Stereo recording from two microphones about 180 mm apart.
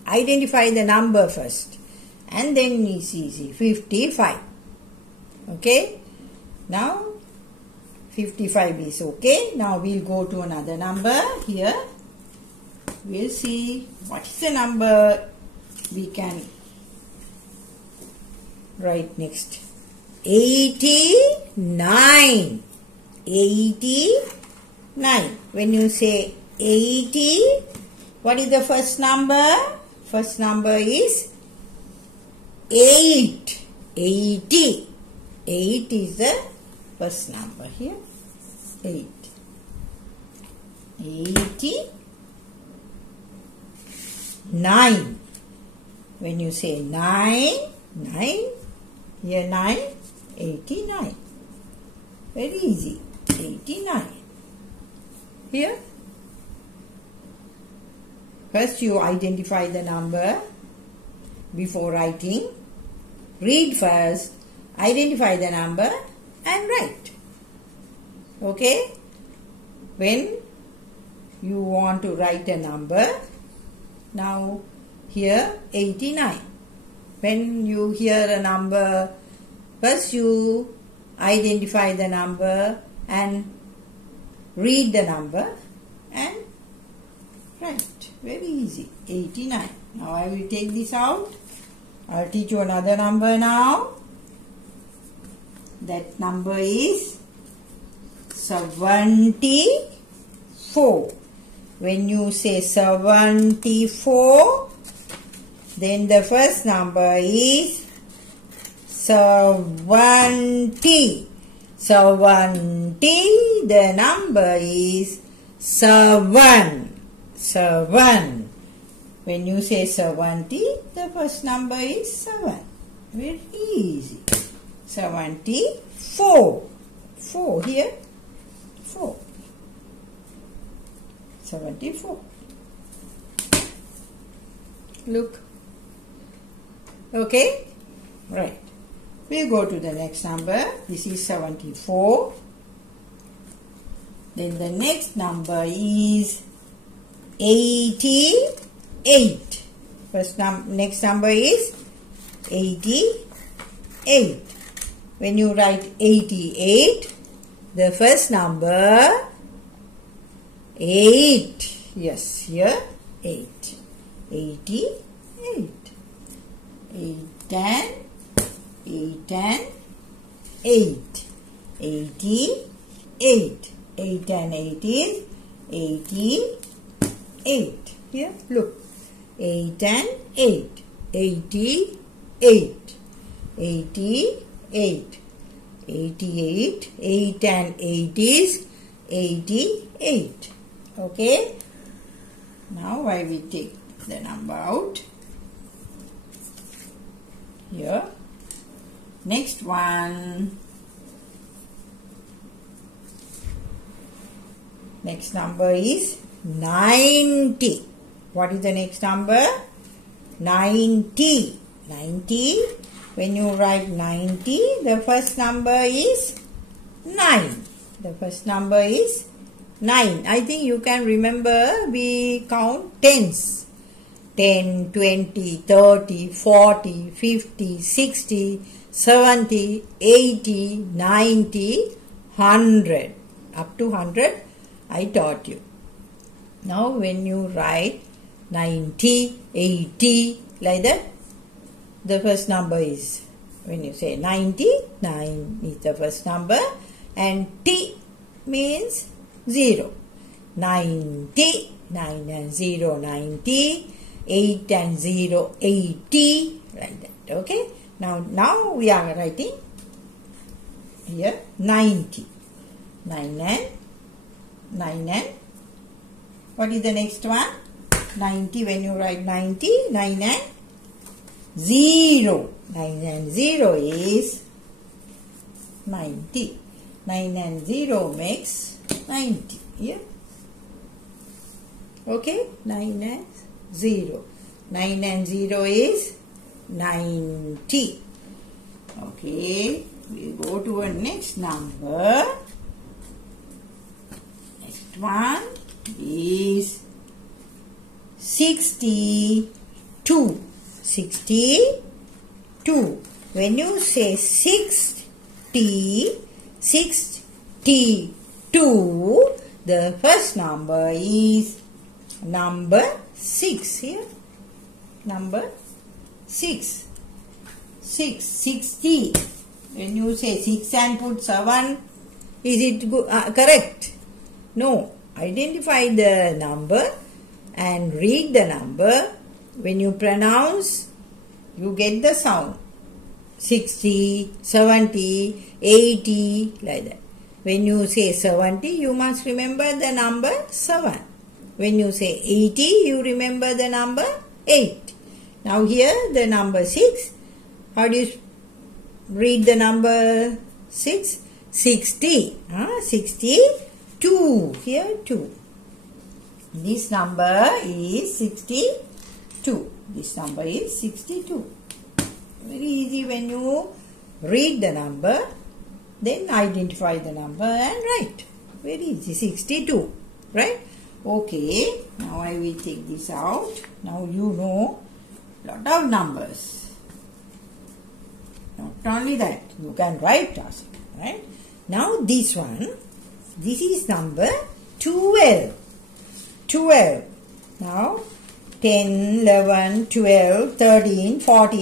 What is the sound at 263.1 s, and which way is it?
A woman's voice, 40° left (ahead or behind).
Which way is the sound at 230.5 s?
45° left (ahead or behind).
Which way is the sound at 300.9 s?
50° left (ahead or behind).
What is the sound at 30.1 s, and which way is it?
A woman's voice, 45° left (ahead or behind).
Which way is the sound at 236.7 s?
40° left (ahead or behind).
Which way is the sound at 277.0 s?
30° left (ahead or behind).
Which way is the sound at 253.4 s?
45° left (ahead or behind).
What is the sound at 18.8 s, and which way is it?
A woman's voice, 45° left (ahead or behind).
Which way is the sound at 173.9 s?
30° left (ahead or behind).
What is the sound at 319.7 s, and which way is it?
Speech, 30° left (ahead or behind).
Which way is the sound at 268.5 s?
40° left (ahead or behind).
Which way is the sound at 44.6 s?
50° left (ahead or behind).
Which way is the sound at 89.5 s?
40° left (ahead or behind).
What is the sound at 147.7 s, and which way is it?
A woman's voice, 40° left (ahead or behind).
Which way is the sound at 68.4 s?
55° left (ahead or behind).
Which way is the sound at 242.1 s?
40° left (ahead or behind).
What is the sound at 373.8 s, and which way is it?
Speech, 35° left (ahead or behind).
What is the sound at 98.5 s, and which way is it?
Speech, 35° left (ahead or behind).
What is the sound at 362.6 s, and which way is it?
Speech, 30° left (ahead or behind).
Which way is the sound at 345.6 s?
50° left (ahead or behind).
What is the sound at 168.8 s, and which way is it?
Speech, 25° left (ahead or behind).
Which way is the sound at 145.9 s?
35° left (ahead or behind).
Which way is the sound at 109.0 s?
50° left (ahead or behind).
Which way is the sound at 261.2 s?
40° left (ahead or behind).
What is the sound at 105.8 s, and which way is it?
Speech, 50° left (ahead or behind).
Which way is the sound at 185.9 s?
50° left (ahead or behind).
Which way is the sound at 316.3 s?
40° left (ahead or behind).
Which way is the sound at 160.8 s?
45° left (ahead or behind).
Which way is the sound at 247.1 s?
45° left (ahead or behind).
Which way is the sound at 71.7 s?
50° left (ahead or behind).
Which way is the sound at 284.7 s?
55° left (ahead or behind).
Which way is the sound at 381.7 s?
45° left (ahead or behind).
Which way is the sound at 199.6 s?
30° left (ahead or behind).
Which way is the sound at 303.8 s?
50° left (ahead or behind).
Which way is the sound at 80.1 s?
50° left (ahead or behind).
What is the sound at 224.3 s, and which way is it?
Speech, 45° left (ahead or behind).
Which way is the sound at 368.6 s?
45° left (ahead or behind).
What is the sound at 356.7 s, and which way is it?
Speech, 30° left (ahead or behind).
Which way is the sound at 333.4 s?
45° left (ahead or behind).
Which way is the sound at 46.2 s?
35° left (ahead or behind).